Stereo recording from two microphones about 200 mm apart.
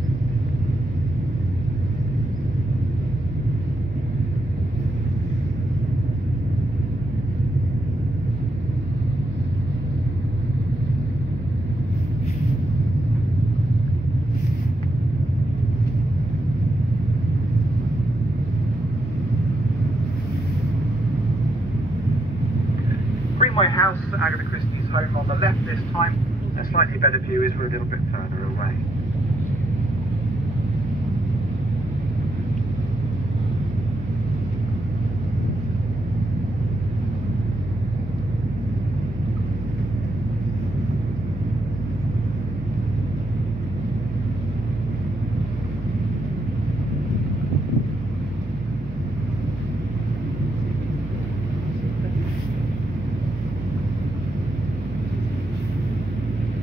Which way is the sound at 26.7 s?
50° left (ahead or behind).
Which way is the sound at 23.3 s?
30° left (ahead or behind).